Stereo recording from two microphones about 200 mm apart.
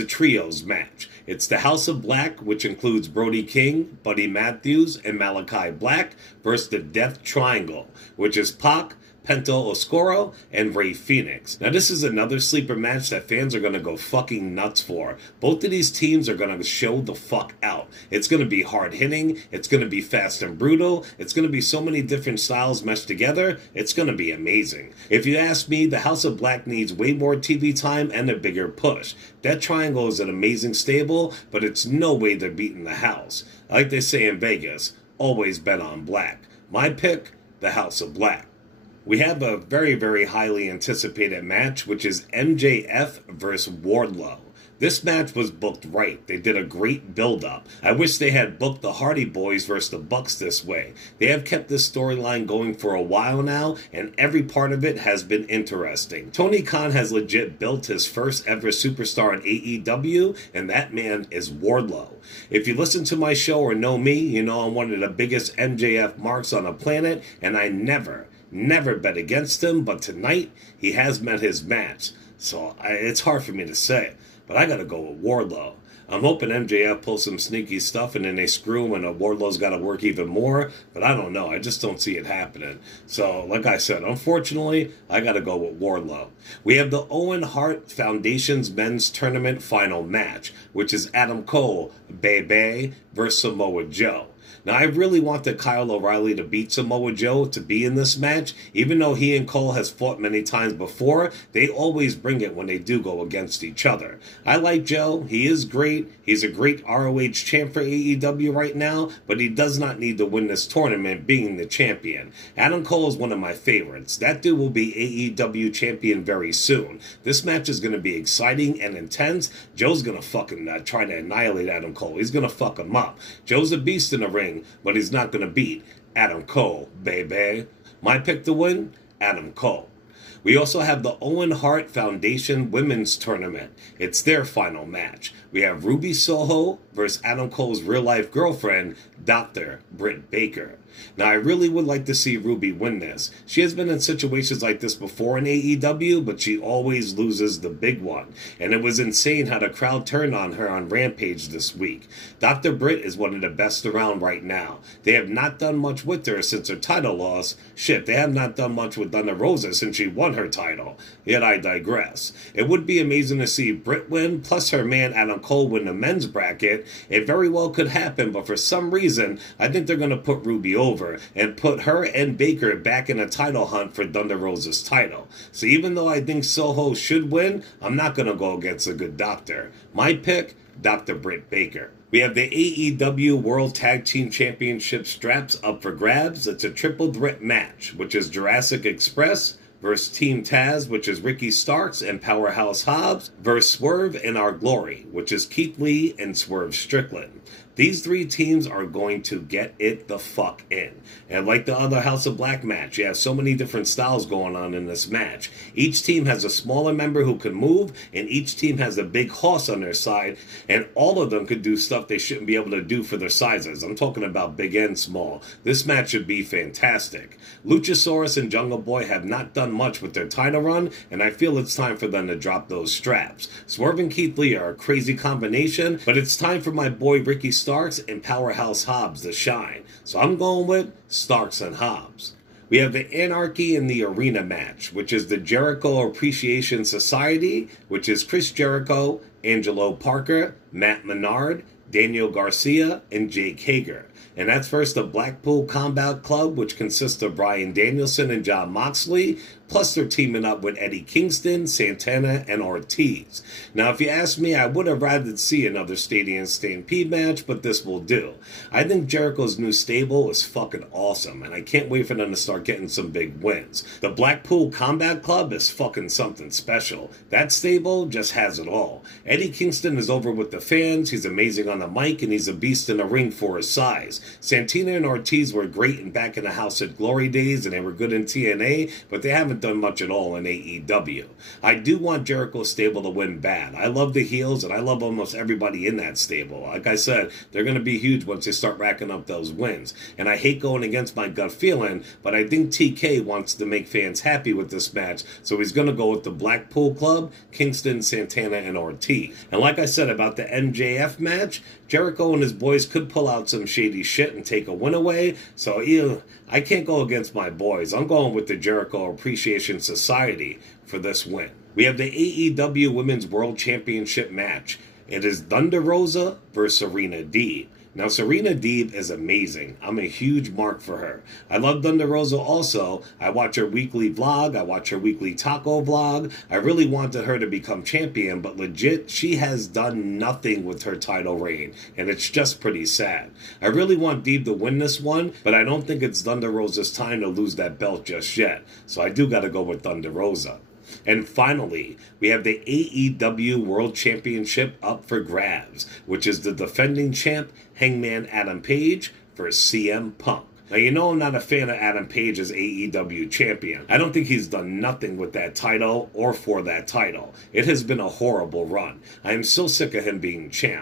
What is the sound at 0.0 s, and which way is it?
Speech, 35° left (ahead or behind).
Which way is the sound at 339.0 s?
35° left (ahead or behind).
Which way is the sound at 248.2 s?
35° left (ahead or behind).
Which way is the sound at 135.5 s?
35° left (ahead or behind).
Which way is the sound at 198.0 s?
35° left (ahead or behind).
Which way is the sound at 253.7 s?
35° left (ahead or behind).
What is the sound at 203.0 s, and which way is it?
Speech, 35° left (ahead or behind).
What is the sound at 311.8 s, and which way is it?
Speech, 35° left (ahead or behind).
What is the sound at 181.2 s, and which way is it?
Speech, 35° left (ahead or behind).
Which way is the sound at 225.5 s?
35° left (ahead or behind).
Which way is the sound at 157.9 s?
35° left (ahead or behind).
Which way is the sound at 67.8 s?
35° left (ahead or behind).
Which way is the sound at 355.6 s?
35° left (ahead or behind).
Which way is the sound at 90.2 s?
35° left (ahead or behind).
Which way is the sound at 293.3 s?
35° left (ahead or behind).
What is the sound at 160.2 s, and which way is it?
Speech, 35° left (ahead or behind).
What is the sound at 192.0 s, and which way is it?
Speech, 35° left (ahead or behind).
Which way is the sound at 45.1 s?
35° left (ahead or behind).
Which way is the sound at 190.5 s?
35° left (ahead or behind).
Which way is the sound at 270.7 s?
35° left (ahead or behind).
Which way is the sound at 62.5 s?
35° left (ahead or behind).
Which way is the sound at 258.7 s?
35° left (ahead or behind).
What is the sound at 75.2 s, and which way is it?
Speech, 35° left (ahead or behind).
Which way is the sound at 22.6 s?
35° left (ahead or behind).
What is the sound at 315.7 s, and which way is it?
Speech, 35° left (ahead or behind).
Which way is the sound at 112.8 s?
35° left (ahead or behind).